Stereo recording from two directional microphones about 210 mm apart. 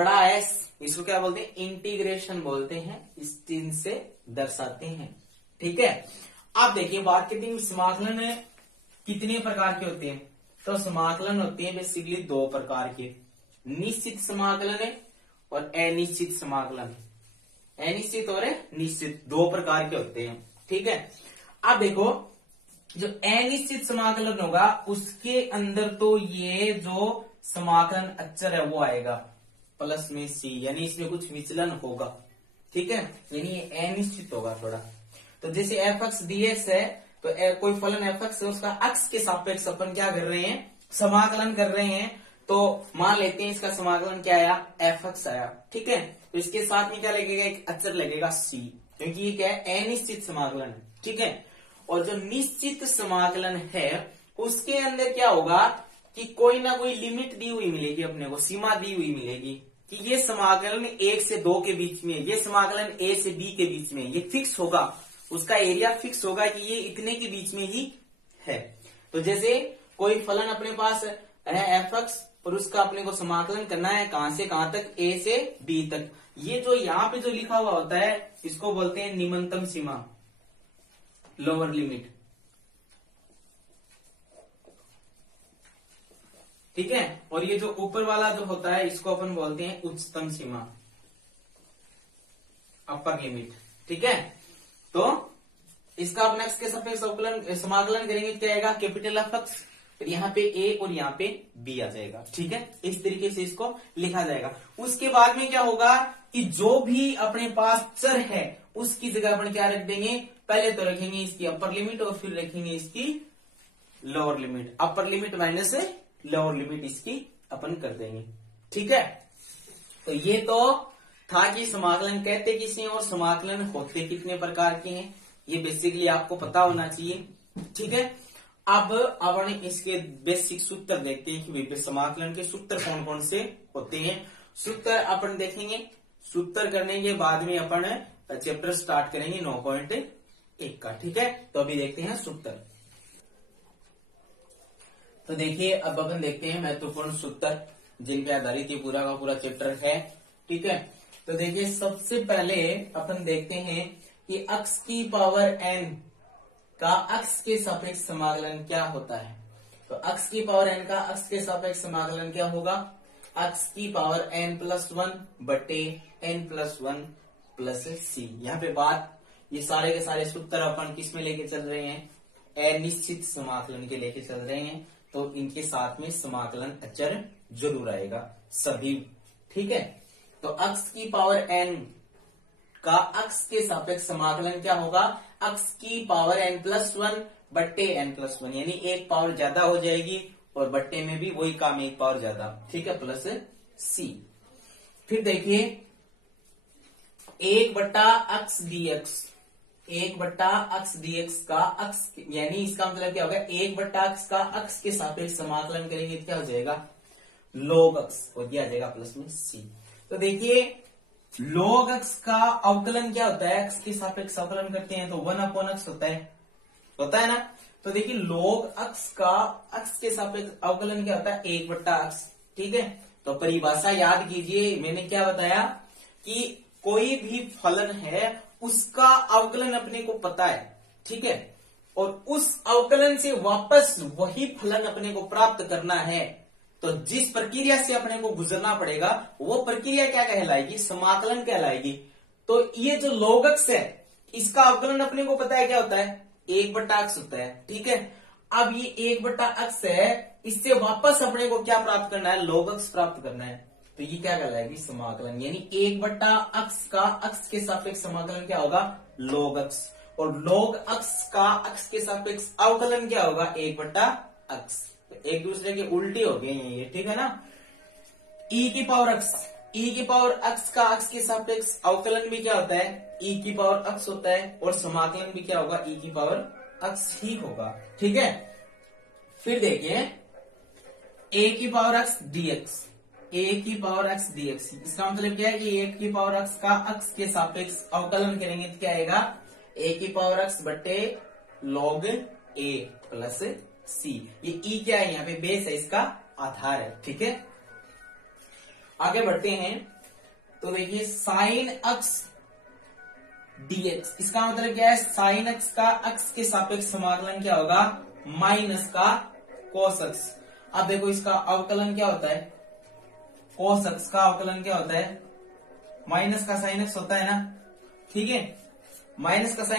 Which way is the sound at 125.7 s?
20° left (ahead or behind).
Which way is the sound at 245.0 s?
20° left (ahead or behind).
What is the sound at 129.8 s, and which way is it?
Speech, 20° left (ahead or behind).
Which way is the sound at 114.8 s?
10° left (ahead or behind).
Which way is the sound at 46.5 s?
15° left (ahead or behind).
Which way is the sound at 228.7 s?
20° left (ahead or behind).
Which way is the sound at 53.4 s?
10° left (ahead or behind).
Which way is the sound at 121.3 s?
20° left (ahead or behind).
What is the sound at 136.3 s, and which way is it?
Speech, 15° left (ahead or behind).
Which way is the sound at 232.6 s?
10° left (ahead or behind).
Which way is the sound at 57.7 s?
10° left (ahead or behind).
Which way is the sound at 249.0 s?
15° left (ahead or behind).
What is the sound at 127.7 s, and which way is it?
Speech, 20° left (ahead or behind).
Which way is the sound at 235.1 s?
20° left (ahead or behind).